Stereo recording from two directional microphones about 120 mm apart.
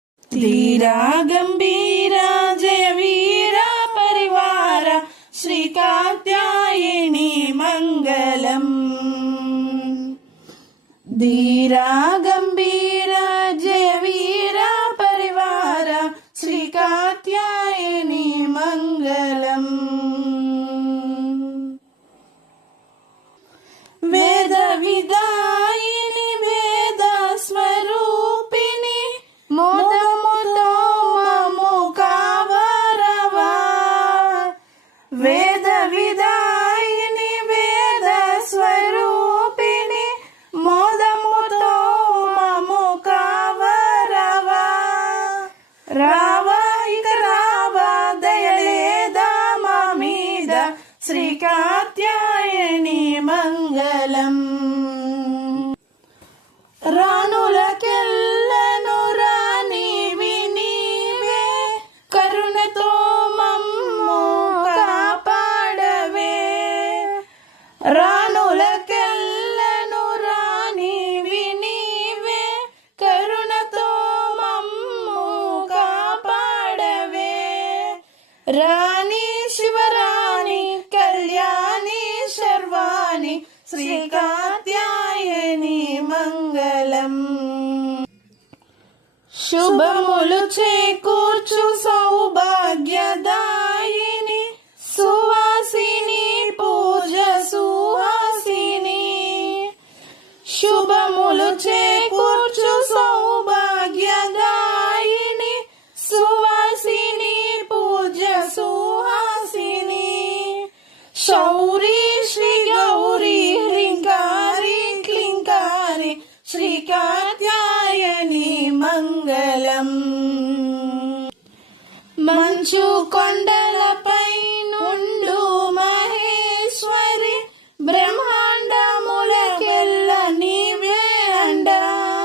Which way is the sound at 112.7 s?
50° right (ahead or behind).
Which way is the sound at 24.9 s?
50° right (ahead or behind).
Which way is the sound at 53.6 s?
35° right (ahead or behind).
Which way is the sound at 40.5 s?
20° right (ahead or behind).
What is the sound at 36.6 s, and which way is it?
Music, 20° right (ahead or behind).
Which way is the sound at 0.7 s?
65° right (ahead or behind).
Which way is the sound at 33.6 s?
30° right (ahead or behind).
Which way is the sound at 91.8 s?
45° right (ahead or behind).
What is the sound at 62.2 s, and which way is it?
Singing, 55° right (ahead or behind).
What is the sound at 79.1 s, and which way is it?
Child singing, 65° right (ahead or behind).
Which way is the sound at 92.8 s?
40° right (ahead or behind).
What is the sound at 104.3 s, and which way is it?
Child singing, 45° right (ahead or behind).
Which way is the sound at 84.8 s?
55° right (ahead or behind).